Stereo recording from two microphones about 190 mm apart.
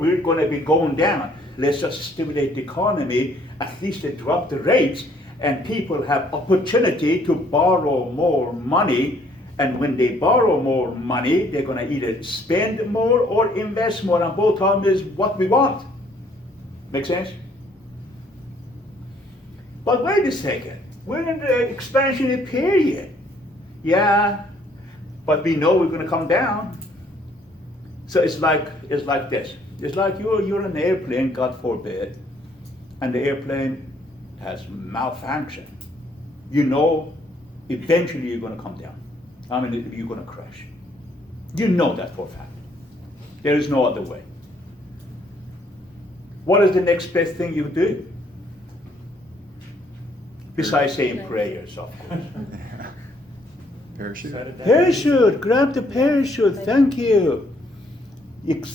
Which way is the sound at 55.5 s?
35° left (ahead or behind).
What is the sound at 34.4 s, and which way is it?
Speech, 25° left (ahead or behind).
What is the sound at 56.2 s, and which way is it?
Speech, centre (ahead or behind).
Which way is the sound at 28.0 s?
20° left (ahead or behind).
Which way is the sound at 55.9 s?
20° left (ahead or behind).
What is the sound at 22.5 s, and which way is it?
Speech, 25° left (ahead or behind).